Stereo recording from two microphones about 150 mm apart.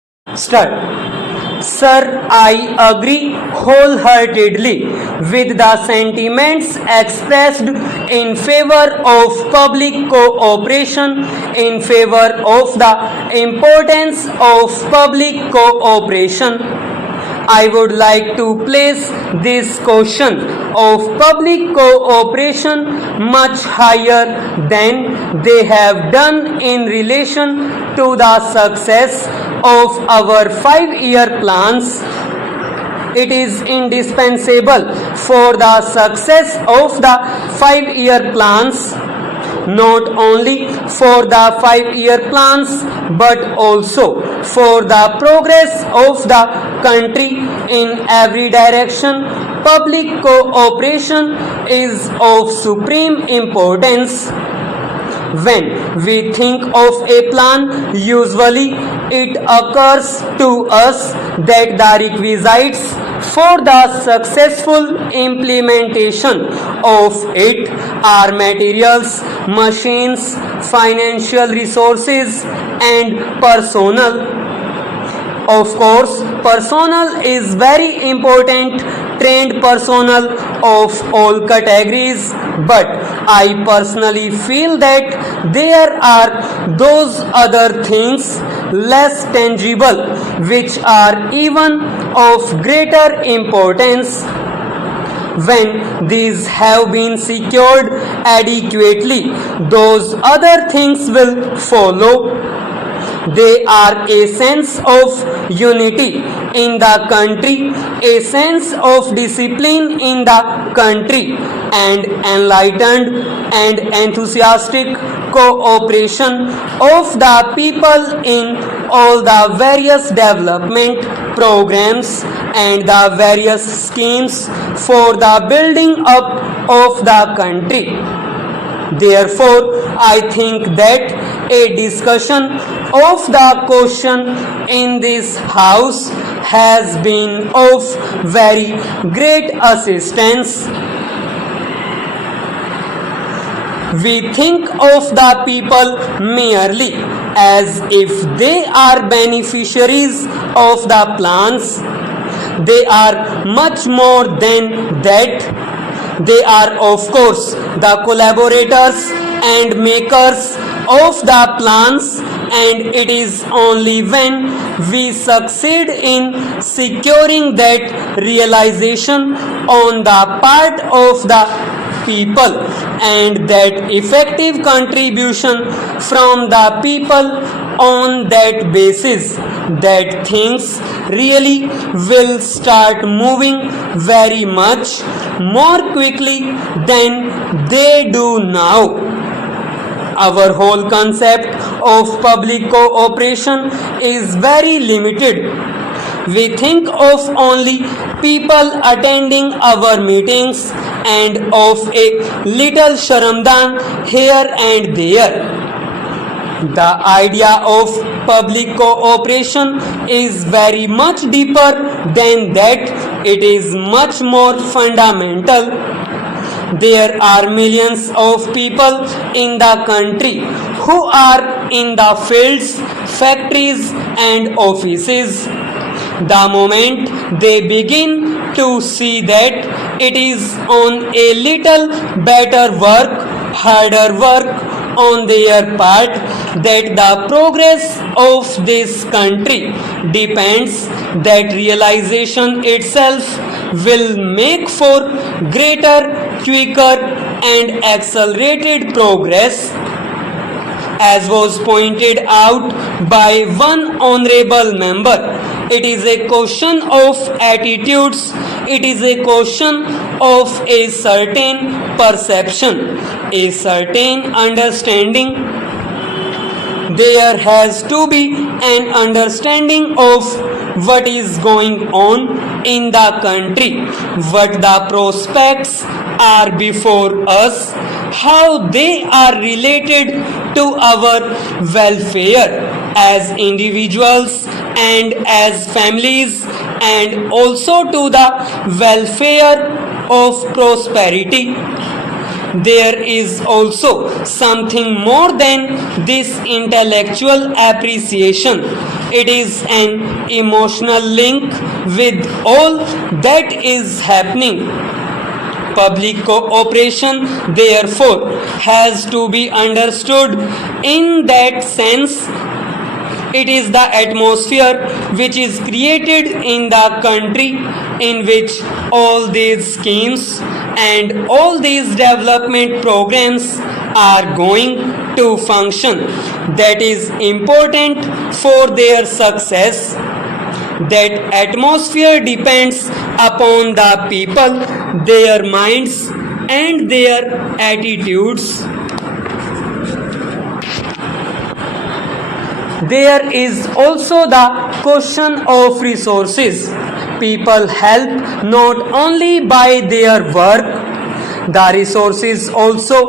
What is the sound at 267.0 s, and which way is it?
A man's voice, 30° right (ahead or behind).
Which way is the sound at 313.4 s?
45° right (ahead or behind).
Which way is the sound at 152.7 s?
30° right (ahead or behind).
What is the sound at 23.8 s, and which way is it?
A man's voice, 20° right (ahead or behind).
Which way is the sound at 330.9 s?
45° right (ahead or behind).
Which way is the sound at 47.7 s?
20° right (ahead or behind).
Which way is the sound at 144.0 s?
25° right (ahead or behind).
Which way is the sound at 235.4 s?
35° right (ahead or behind).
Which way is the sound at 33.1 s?
20° right (ahead or behind).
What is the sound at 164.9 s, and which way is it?
A woman's voice, 30° right (ahead or behind).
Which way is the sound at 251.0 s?
40° right (ahead or behind).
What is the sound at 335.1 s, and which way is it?
A man's voice, 50° right (ahead or behind).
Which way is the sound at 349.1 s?
35° right (ahead or behind).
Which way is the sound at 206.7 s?
25° right (ahead or behind).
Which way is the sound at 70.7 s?
20° right (ahead or behind).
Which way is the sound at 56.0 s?
20° right (ahead or behind).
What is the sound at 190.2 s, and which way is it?
A woman's voice, 30° right (ahead or behind).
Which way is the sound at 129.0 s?
25° right (ahead or behind).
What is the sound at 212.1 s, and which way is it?
Speech, 35° right (ahead or behind).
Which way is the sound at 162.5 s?
35° right (ahead or behind).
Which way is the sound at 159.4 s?
35° right (ahead or behind).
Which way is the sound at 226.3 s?
40° right (ahead or behind).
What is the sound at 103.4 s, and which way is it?
A woman's voice, 25° right (ahead or behind).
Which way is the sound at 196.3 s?
35° right (ahead or behind).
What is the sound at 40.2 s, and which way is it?
A man's voice, 15° right (ahead or behind).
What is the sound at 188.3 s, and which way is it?
A woman's voice, 30° right (ahead or behind).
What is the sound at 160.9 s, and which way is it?
Speech, 25° right (ahead or behind).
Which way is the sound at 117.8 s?
20° right (ahead or behind).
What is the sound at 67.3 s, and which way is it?
A woman's voice, 25° right (ahead or behind).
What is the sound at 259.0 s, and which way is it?
A man's voice, 35° right (ahead or behind).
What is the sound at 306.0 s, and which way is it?
A man's voice, 45° right (ahead or behind).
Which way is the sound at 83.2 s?
25° right (ahead or behind).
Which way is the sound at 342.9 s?
15° right (ahead or behind).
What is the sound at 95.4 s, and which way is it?
A woman's voice, 20° right (ahead or behind).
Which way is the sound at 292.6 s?
45° right (ahead or behind).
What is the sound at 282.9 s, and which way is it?
Speech, 40° right (ahead or behind).